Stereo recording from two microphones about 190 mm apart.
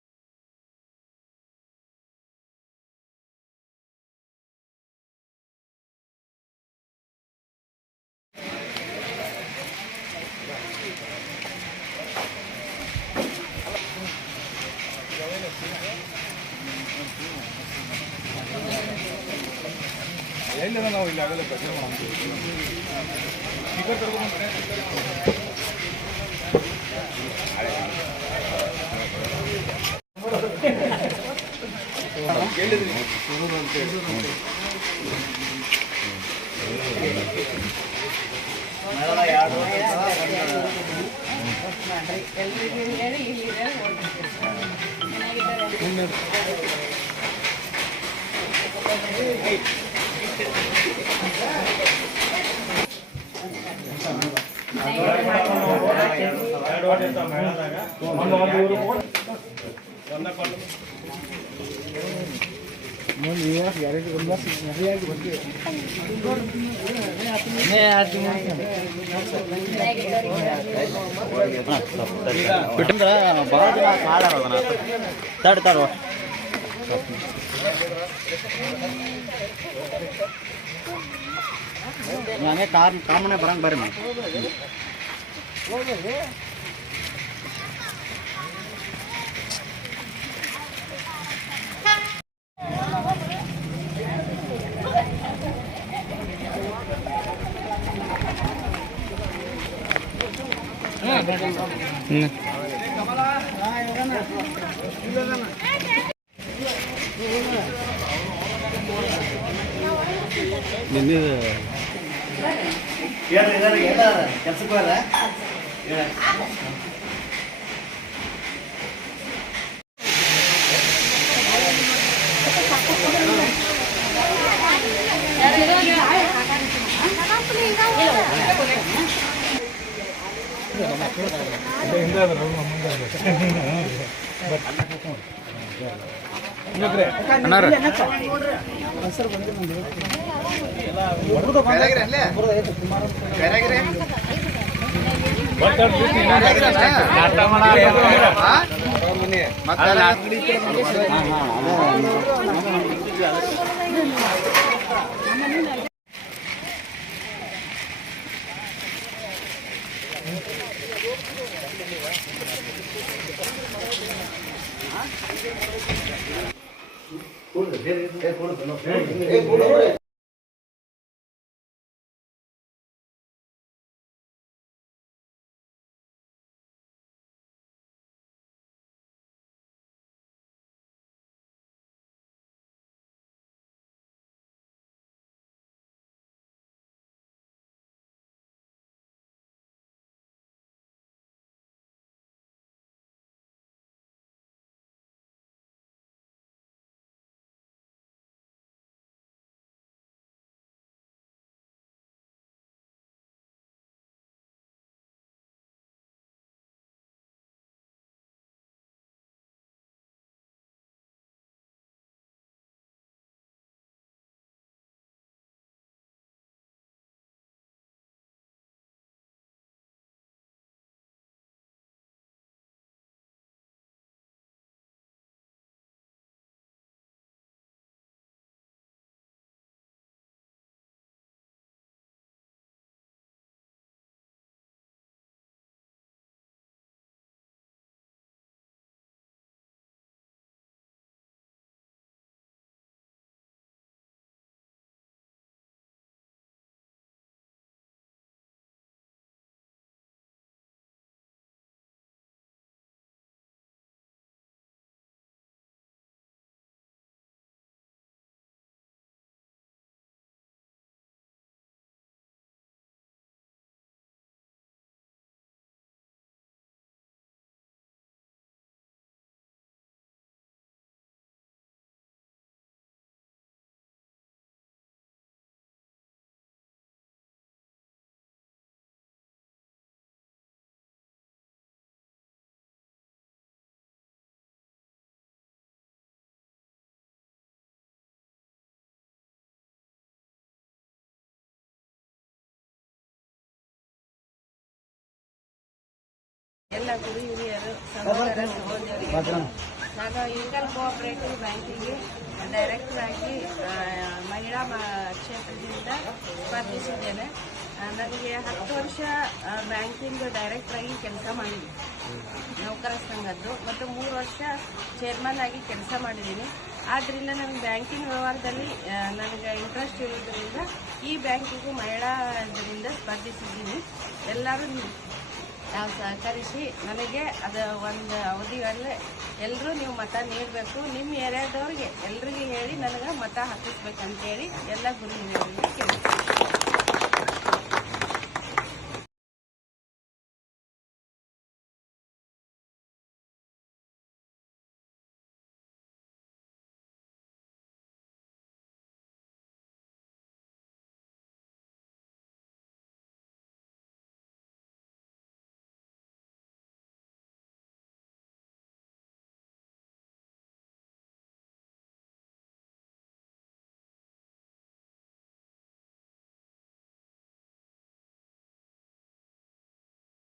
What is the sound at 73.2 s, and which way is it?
Speech, 45° right (ahead or behind).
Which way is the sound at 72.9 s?
30° right (ahead or behind).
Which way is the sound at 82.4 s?
50° right (ahead or behind).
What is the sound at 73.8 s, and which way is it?
Speech, 20° right (ahead or behind).